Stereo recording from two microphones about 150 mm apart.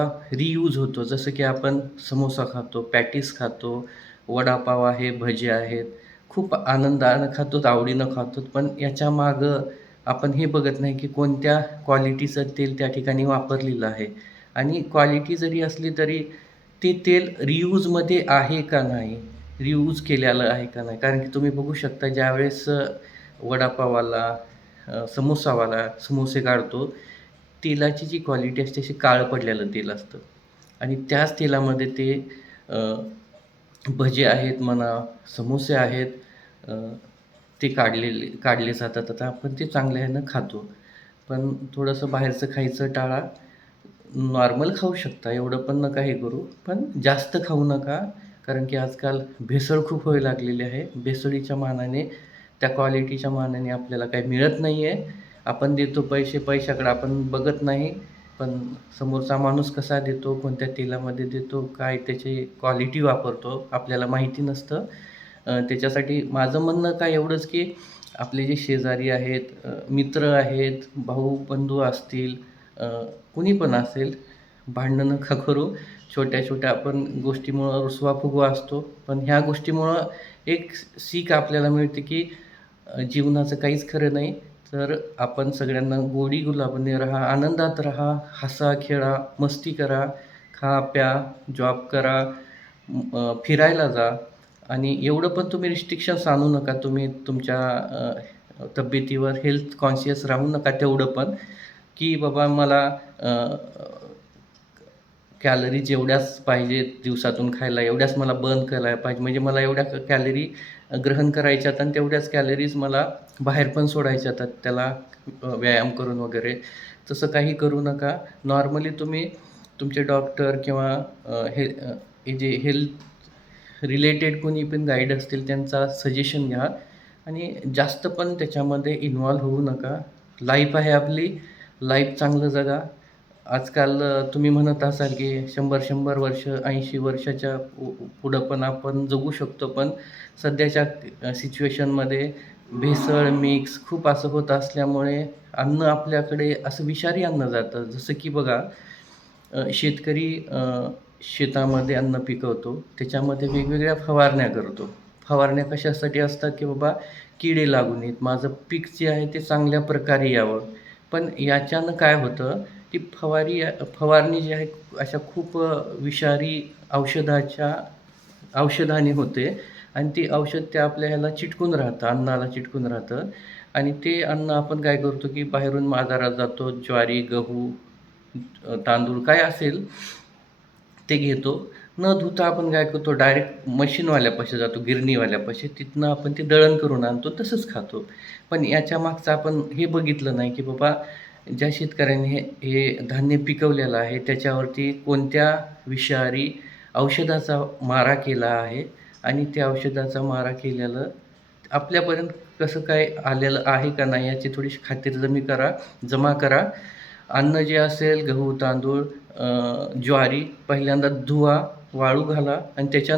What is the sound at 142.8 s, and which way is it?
Speech, 15° left (ahead or behind).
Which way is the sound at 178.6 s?
10° left (ahead or behind).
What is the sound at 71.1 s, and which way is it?
Speech, 10° left (ahead or behind).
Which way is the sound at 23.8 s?
15° left (ahead or behind).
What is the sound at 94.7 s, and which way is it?
Speech, 15° left (ahead or behind).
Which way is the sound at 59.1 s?
15° left (ahead or behind).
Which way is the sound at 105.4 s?
10° left (ahead or behind).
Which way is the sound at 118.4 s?
15° left (ahead or behind).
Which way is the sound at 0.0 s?
15° left (ahead or behind).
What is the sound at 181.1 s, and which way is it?
Speech, 15° left (ahead or behind).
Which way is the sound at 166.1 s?
15° left (ahead or behind).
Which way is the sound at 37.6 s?
10° left (ahead or behind).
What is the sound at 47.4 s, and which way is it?
Speech, 15° left (ahead or behind).